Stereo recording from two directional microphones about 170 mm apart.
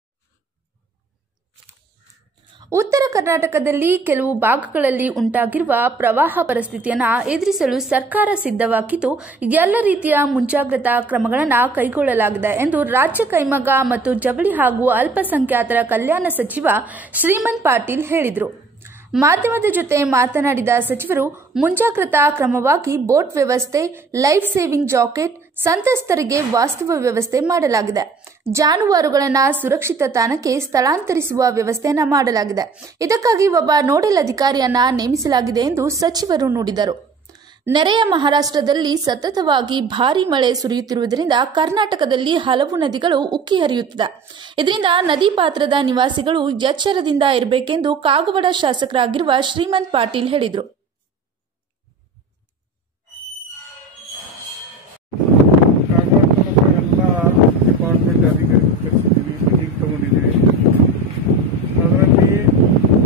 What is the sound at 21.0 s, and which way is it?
A woman's voice, 15° right (ahead or behind).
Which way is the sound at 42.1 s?
30° right (ahead or behind).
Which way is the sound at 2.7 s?
15° right (ahead or behind).